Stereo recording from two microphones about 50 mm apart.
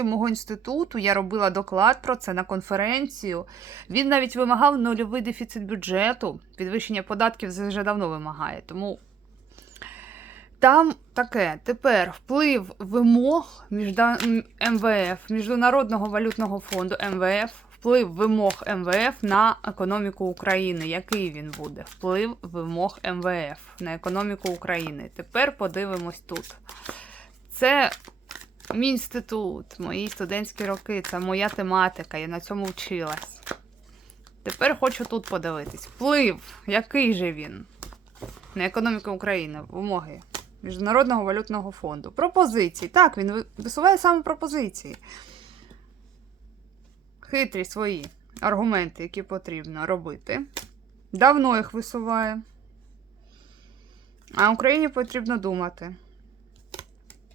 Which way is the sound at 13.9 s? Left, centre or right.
Left.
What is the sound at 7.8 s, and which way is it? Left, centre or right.
Speech, right.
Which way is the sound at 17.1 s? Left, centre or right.
Centre.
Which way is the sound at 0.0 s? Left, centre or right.
Right.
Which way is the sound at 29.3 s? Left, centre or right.
Centre.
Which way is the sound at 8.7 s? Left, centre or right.
Right.